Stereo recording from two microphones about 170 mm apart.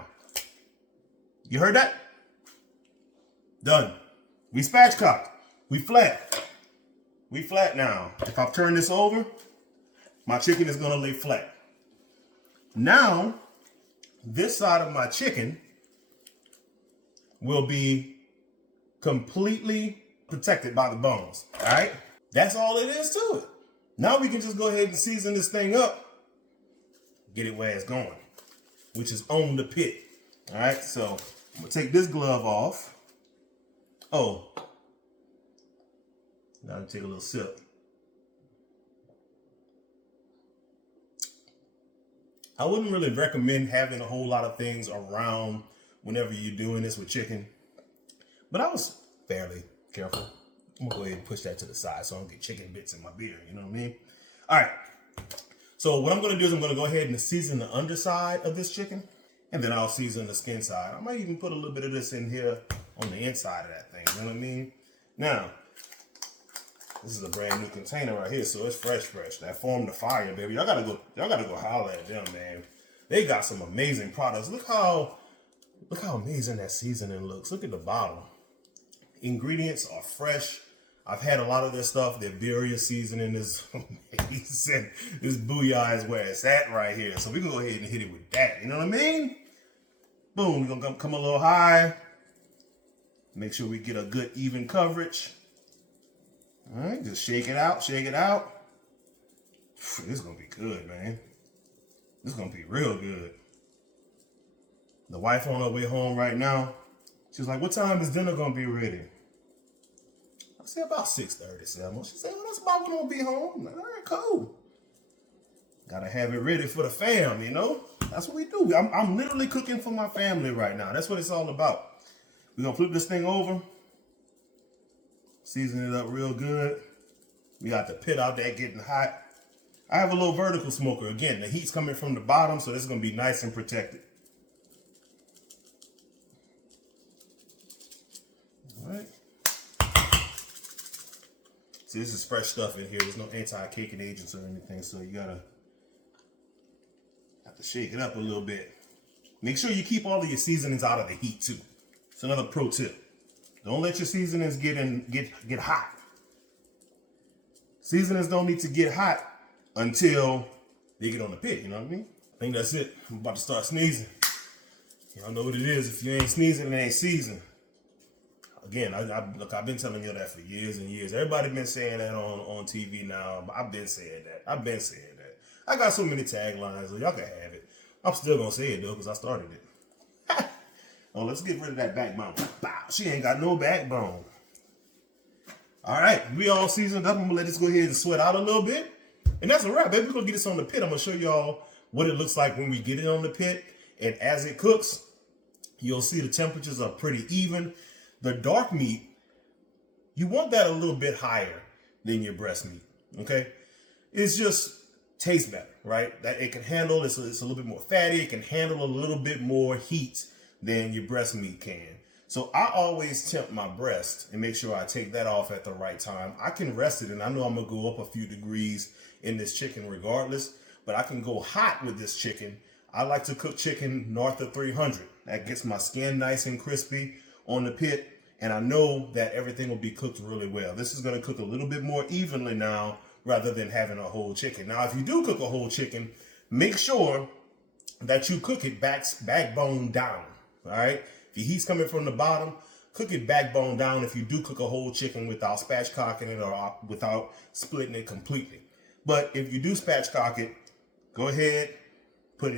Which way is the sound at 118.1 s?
15° left (ahead or behind).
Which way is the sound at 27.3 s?
25° left (ahead or behind).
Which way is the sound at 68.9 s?
25° left (ahead or behind).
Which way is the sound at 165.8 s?
25° right (ahead or behind).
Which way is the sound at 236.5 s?
20° left (ahead or behind).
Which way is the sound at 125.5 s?
15° left (ahead or behind).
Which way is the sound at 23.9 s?
25° left (ahead or behind).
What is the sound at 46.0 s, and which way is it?
Speech, 25° left (ahead or behind).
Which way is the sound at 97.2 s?
15° left (ahead or behind).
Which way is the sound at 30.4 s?
20° left (ahead or behind).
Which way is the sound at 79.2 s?
25° left (ahead or behind).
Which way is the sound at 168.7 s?
25° left (ahead or behind).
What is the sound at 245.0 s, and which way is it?
A man's voice, 25° left (ahead or behind).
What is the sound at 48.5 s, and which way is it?
Speech, 15° left (ahead or behind).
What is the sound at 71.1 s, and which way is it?
Speech, 20° left (ahead or behind).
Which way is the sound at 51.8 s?
20° left (ahead or behind).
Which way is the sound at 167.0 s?
20° left (ahead or behind).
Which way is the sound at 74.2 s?
25° left (ahead or behind).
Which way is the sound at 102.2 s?
15° left (ahead or behind).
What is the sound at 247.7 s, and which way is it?
A man's voice, 20° left (ahead or behind).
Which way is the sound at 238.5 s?
25° left (ahead or behind).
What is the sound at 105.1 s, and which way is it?
A woman's voice, 20° left (ahead or behind).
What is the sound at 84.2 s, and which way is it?
Speech, 20° left (ahead or behind).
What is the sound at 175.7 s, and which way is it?
A man's voice, 25° left (ahead or behind).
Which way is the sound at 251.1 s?
20° left (ahead or behind).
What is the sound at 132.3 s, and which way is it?
Speech, 20° left (ahead or behind).